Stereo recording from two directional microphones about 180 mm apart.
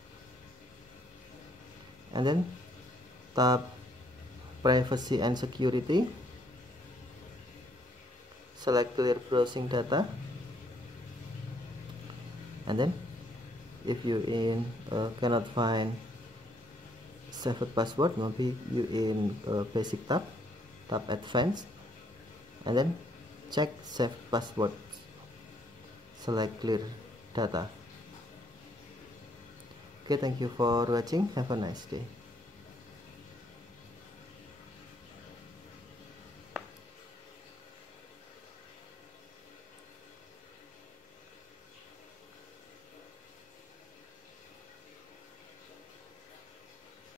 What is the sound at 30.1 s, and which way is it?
Speech, 20° right (ahead or behind).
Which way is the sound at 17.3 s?
25° right (ahead or behind).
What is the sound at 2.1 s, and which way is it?
Speech, 20° right (ahead or behind).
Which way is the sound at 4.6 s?
25° right (ahead or behind).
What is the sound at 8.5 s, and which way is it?
Speech, 20° right (ahead or behind).